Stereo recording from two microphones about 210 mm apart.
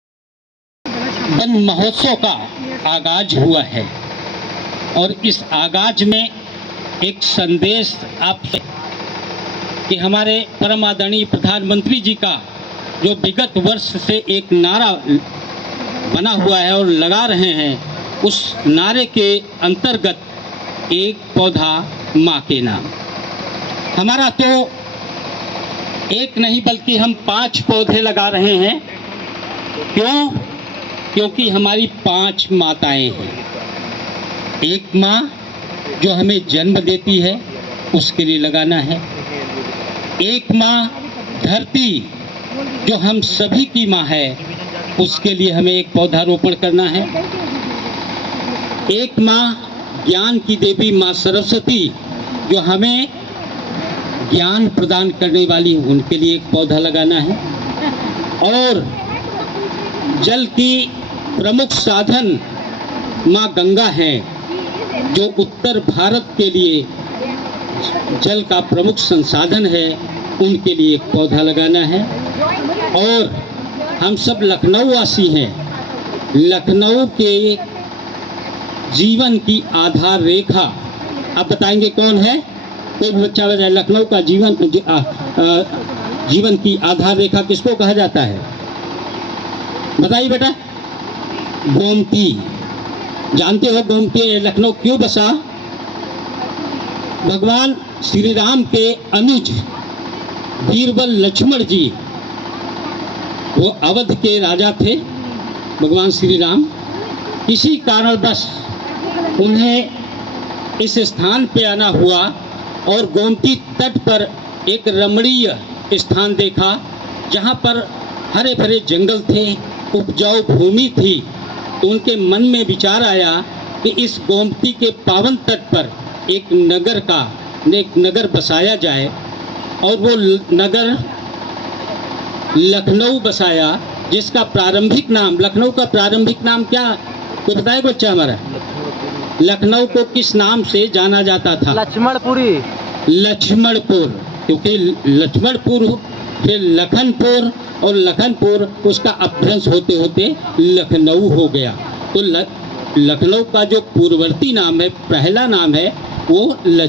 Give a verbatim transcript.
One महोत्सव का आगाज हुआ है और इस आगाज में एक संदेश आप कि हमारे परम आदरणीय प्रधानमंत्री जी का जो विगत वर्ष से एक नारा बना हुआ है और लगा रहे हैं, उस नारे के अंतर्गत एक पौधा माँ के नाम। हमारा तो एक नहीं बल्कि हम पांच पौधे लगा रहे हैं। क्यों? क्योंकि हमारी पांच माताएं हैं। एक माँ जो हमें जन्म देती है, उसके लिए लगाना है। एक माँ धरती जो हम सभी की माँ है, उसके लिए हमें एक पौधारोपण करना है। एक माँ ज्ञान की देवी माँ सरस्वती जो हमें ज्ञान प्रदान करने वाली, उनके लिए एक पौधा लगाना है। और जल की प्रमुख साधन माँ गंगा है, जो उत्तर भारत के लिए जल का प्रमुख संसाधन है, उनके लिए एक पौधा लगाना है। और हम सब लखनऊ वासी हैं, लखनऊ के जीवन की आधार रेखा अब बताएंगे कौन है? कोई भी बच्चा बताए लखनऊ का जीवन आ, आ, जीवन की आधार रेखा किसको कहा जाता है? बताइए बेटा। गोमती। जानते हो गोमती लखनऊ क्यों बसा? भगवान श्री राम के अनुज बीरबल लक्ष्मण जी, वो अवध के राजा थे। भगवान श्री राम किसी कारणवश उन्हें इस स्थान पे आना हुआ और गोमती तट पर एक रमणीय स्थान देखा, जहाँ पर हरे भरे जंगल थे, उपजाऊ भूमि थी। उनके मन में विचार आया कि इस गोमती के पावन तट पर एक नगर का एक नगर बसाया जाए, और वो नगर लखनऊ बसाया, जिसका प्रारंभिक नाम, लखनऊ का प्रारंभिक नाम क्या तो बताए बच्चा हमारा? लखनऊ को किस नाम से जाना जाता था? लक्ष्मणपुरी। लक्ष्मणपुर, क्योंकि लक्ष्मणपुर फिर लखनपुर और लखनपुर उसका अपभ्रंश होते होते लखनऊ हो गया। तो लखनऊ का जो पूर्ववर्ती नाम है, पहला नाम है, वो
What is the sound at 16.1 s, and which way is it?
A man's voice, 55° right (ahead or behind).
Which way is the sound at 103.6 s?
55° right (ahead or behind).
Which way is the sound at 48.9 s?
55° right (ahead or behind).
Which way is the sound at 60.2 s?
60° right (ahead or behind).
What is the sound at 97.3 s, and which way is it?
A man's voice, 60° right (ahead or behind).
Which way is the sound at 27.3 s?
25° right (ahead or behind).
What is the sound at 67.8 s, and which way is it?
A man's voice, 60° right (ahead or behind).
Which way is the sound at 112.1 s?
60° right (ahead or behind).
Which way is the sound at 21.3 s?
65° right (ahead or behind).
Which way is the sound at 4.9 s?
60° right (ahead or behind).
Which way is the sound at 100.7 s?
60° right (ahead or behind).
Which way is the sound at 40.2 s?
60° right (ahead or behind).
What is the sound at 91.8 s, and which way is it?
A man's voice, 60° right (ahead or behind).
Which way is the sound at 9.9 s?
55° right (ahead or behind).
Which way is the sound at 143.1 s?
55° right (ahead or behind).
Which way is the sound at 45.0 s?
60° right (ahead or behind).